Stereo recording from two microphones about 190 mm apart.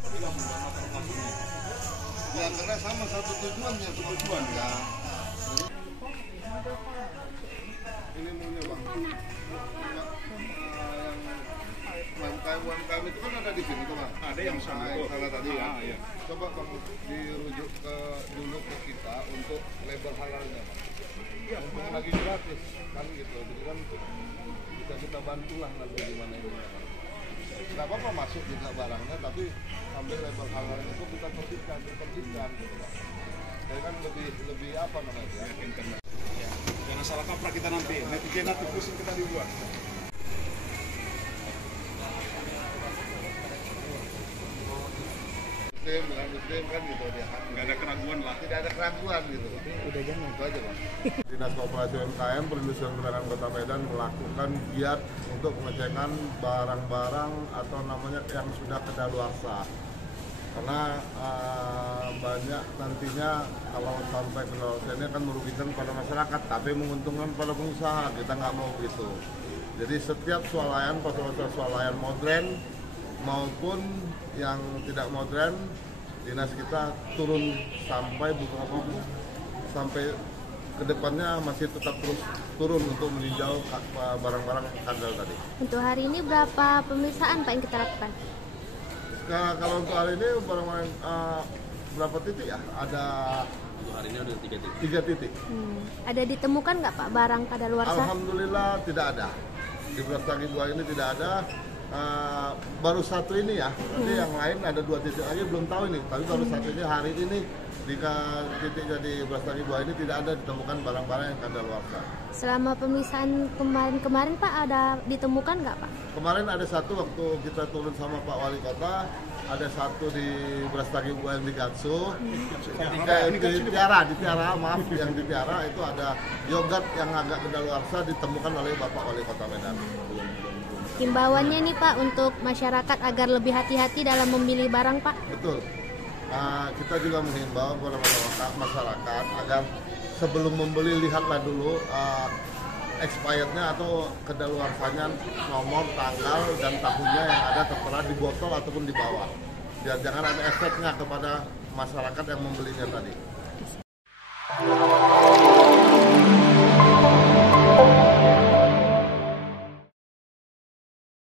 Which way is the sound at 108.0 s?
Centre (ahead or behind).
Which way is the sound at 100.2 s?
5° left (ahead or behind).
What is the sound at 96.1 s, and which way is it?
A woman's voice, 15° left (ahead or behind).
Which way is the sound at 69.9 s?
5° left (ahead or behind).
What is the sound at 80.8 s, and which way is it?
Speech, 5° left (ahead or behind).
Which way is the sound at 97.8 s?
5° left (ahead or behind).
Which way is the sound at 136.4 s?
Centre (ahead or behind).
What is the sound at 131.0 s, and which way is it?
A woman's voice, 10° left (ahead or behind).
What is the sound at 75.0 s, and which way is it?
Speech, 5° left (ahead or behind).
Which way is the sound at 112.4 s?
15° left (ahead or behind).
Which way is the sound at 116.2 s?
5° left (ahead or behind).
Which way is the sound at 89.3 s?
5° left (ahead or behind).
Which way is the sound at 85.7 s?
15° left (ahead or behind).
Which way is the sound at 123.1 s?
Centre (ahead or behind).